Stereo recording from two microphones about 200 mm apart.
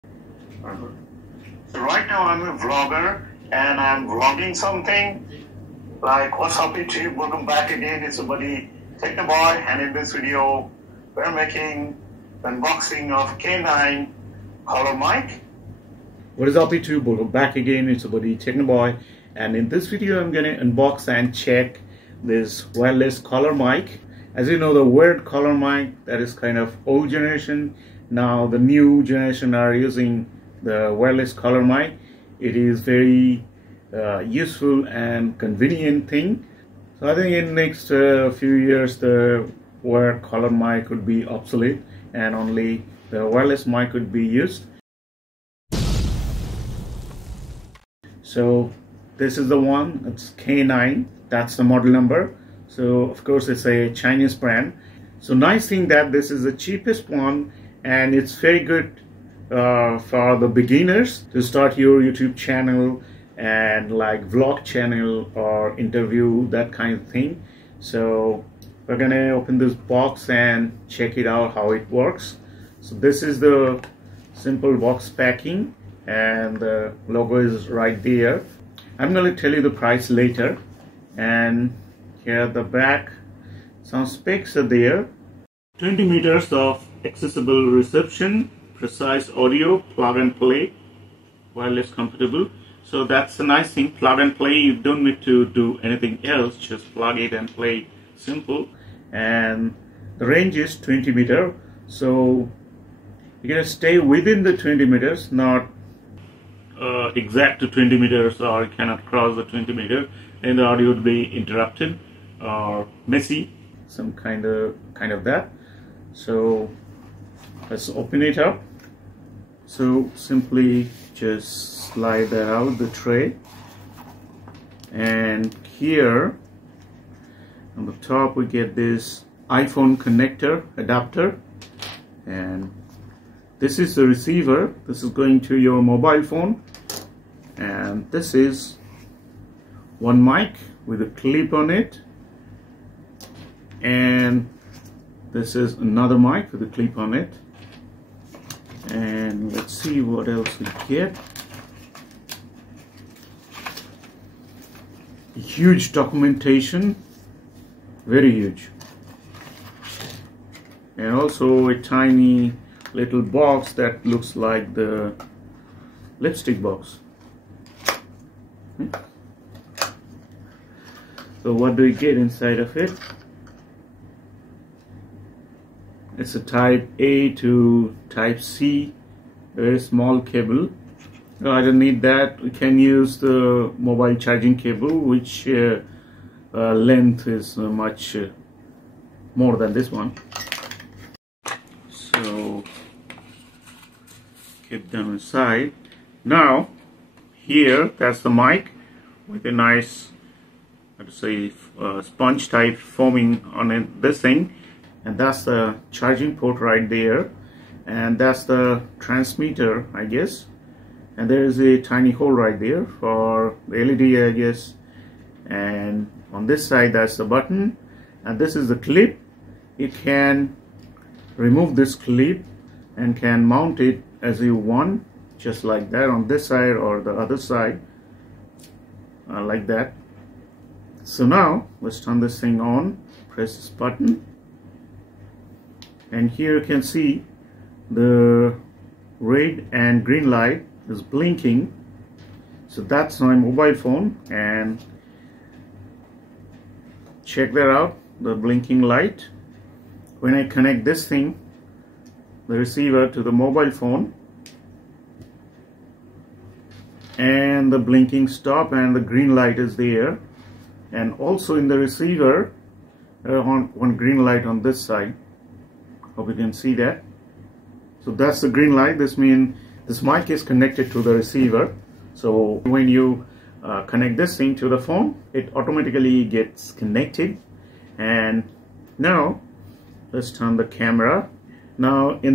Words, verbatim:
Right now I'm a vlogger and I'm vlogging something like what's up YouTube, welcome back again, it's a buddy Technoboy, and in this video we're making unboxing of K nine color mic. What is up YouTube, welcome back again, it's a buddy Technoboy, and in this video I'm going to unbox and check this wireless color mic. As you know, the wired color mic, that is kind of old generation. Now the new generation are using the wireless color mic. It is very uh, useful and convenient thing. So I think in the next uh, few years the wired color mic could be obsolete and only the wireless mic could be used. So this is the one, it's K nine, that's the model number. So of course it's a Chinese brand. So nice thing that this is the cheapest one and it's very good uh, for the beginners to start your YouTube channel and like vlog channel or interview, that kind of thing. So we're gonna open this box and check it out how it works. So this is the simple box packing and the logo is right there. I'm gonna tell you the price later. And here at the back some specs are there. twenty meters of accessible reception, precise audio, plug and play, wireless compatible. So that's a nice thing, plug and play, you don't need to do anything else, just plug it and play, simple. And the range is twenty meter, so you're gonna stay within the twenty meters, not uh, exact to twenty meters, or you cannot cross the twenty meter and the audio would be interrupted or messy, some kind of kind of that. So let's open it up. So simply just slide that out the tray, and here on the top we get this iPhone connector adapter, and this is the receiver. This is going to your mobile phone, and this is one mic with a clip on it, and this is another mic with a clip on it. And let's see what else we get. Huge documentation, very huge, and also a tiny little box that looks like the lipstick box. So what do we get inside of it? It's a type A to type C, very small cable. No, I don't need that. We can use the mobile charging cable, which uh, uh, length is uh, much uh, more than this one. So keep them aside. Now here, that's the mic with a nice, let's say, uh, sponge type foaming on it, this thing. And that's the charging port right there, and that's the transmitter, I guess, and there is a tiny hole right there for the L E D, I guess. And on this side that's the button, and this is the clip. You can remove this clip and can mount it as you want, just like that, on this side or the other side, uh, like that. So now let's turn this thing on, press this button, and here you can see the red and green light is blinking. So that's my mobile phone, and check that out, the blinking light. When I connect this thing, the receiver, to the mobile phone, and the blinking stop and the green light is there. And also in the receiver uh, on one green light on this side. Hope you can see that. So that's the green light. This means this mic is connected to the receiver. So when you uh, connect this thing to the phone, it automatically gets connected. And now let's turn the camera. Now in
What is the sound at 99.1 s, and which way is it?
Speech, 5° left (ahead or behind).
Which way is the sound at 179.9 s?
5° left (ahead or behind).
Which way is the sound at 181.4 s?
15° left (ahead or behind).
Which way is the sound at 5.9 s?
10° right (ahead or behind).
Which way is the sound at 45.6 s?
Centre (ahead or behind).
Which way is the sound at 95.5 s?
5° left (ahead or behind).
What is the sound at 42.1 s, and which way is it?
Speech, 5° left (ahead or behind).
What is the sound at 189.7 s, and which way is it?
Speech, 5° left (ahead or behind).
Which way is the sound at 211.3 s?
15° left (ahead or behind).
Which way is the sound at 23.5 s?
5° left (ahead or behind).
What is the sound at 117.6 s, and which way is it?
Speech, 5° left (ahead or behind).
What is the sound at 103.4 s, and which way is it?
Speech, 5° left (ahead or behind).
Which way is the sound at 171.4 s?
10° left (ahead or behind).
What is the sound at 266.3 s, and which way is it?
Speech, 15° left (ahead or behind).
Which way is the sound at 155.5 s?
15° left (ahead or behind).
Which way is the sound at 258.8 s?
15° left (ahead or behind).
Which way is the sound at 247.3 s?
10° left (ahead or behind).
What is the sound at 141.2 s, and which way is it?
Speech, 15° left (ahead or behind).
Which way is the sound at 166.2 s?
15° left (ahead or behind).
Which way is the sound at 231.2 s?
15° left (ahead or behind).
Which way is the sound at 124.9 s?
10° left (ahead or behind).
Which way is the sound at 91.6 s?
5° left (ahead or behind).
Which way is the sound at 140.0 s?
10° left (ahead or behind).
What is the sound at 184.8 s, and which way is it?
Speech, centre (ahead or behind).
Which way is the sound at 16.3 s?
5° left (ahead or behind).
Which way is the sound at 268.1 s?
15° left (ahead or behind).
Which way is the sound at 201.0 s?
5° left (ahead or behind).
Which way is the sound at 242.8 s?
15° left (ahead or behind).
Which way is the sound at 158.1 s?
10° left (ahead or behind).